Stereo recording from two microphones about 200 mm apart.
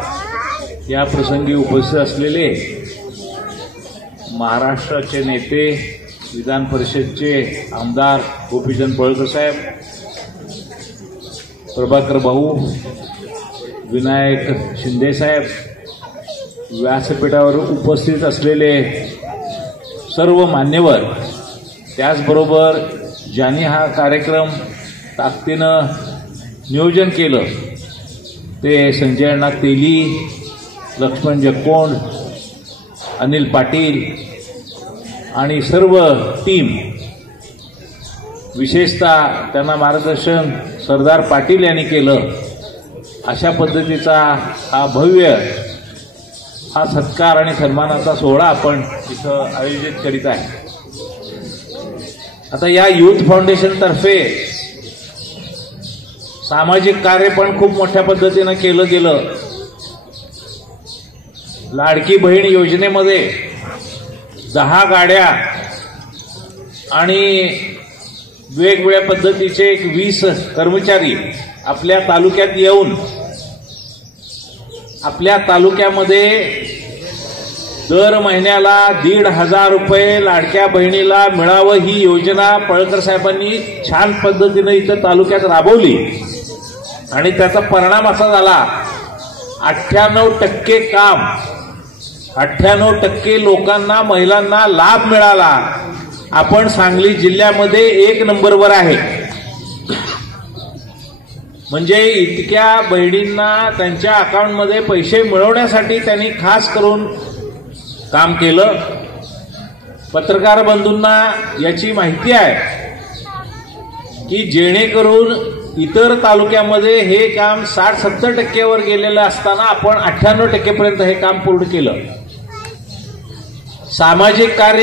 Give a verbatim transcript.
या प्रसंगी उपस्थित असलेले महाराष्ट्राचे नेते, विधान परिषदचे आमदार गोपीचंद पळकर साहेब, प्रभाकर भाऊ, विनायक शिंदे साहेब, व्यासपीठावर उपस्थित असलेले सर्व मान्यवर, त्याचबरोबर ज्यांनी हा कार्यक्रम ताकदीनं नियोजन केलं ते संजय तेली, लक्ष्मण जगकोंड, अनिल पाटील आणि सर्व टीम, विशेषतः त्यांना मार्गदर्शन सरदार पाटील यांनी केलं. अशा पद्धतीचा हा भव्य हा सत्कार आणि सन्मानाचा सोहळा आपण इथं आयोजित करीत आहे. आता या युथ फाउंडेशन तर्फे सामाजिक कार्य पण खूप मोठ्या पद्धतीनं केलं गेलं. लाडकी बहीण योजनेमध्ये दहा गाड्या आणि वेगवेगळ्या पद्धतीचे एक वीस कर्मचारी आपल्या तालुक्यात येऊन आपल्या तालुक्यामध्ये दर महिन्याला दीड हजार रुपये लाडक्या बहिणीला मिळावं ही योजना पळकर साहेबांनी छान पद्धतीने इथं तालुक्यात राबवली आणि त्याचा परिणाम असा झाला, अठ्ठ्याण्णव टक्के काम अठ्ठ्याण्णव टक्के लोकांना, महिलांना लाभ मिळाला. आपण सांगली जिल्ह्यामध्ये एक नंबरवर आहे. म्हणजे इतक्या बहिणींना त्यांच्या अकाउंटमध्ये पैसे मिळवण्यासाठी त्यांनी खास करून काम केलं. पत्रकार बंधूंना याची माहिती आहे की जेणेकरून इतर तालुक्यामध्ये हे काम साठ सत्तर टक्क्यावर गेलेलं असताना आपण अठ्ठ्याण्णव टक्केपर्यंत हे काम पूर्ण केलं. सामाजिक कार्य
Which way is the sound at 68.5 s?
25° left (ahead or behind).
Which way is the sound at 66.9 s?
25° left (ahead or behind).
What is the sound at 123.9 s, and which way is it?
A man's voice, 25° left (ahead or behind).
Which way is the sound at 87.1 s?
20° left (ahead or behind).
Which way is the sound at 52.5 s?
25° left (ahead or behind).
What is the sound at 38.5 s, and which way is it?
A man's voice, 25° left (ahead or behind).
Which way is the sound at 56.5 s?
25° left (ahead or behind).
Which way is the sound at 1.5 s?
25° left (ahead or behind).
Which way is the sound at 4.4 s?
20° left (ahead or behind).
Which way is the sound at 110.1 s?
25° left (ahead or behind).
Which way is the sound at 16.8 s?
25° left (ahead or behind).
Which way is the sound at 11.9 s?
25° left (ahead or behind).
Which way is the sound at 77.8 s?
25° left (ahead or behind).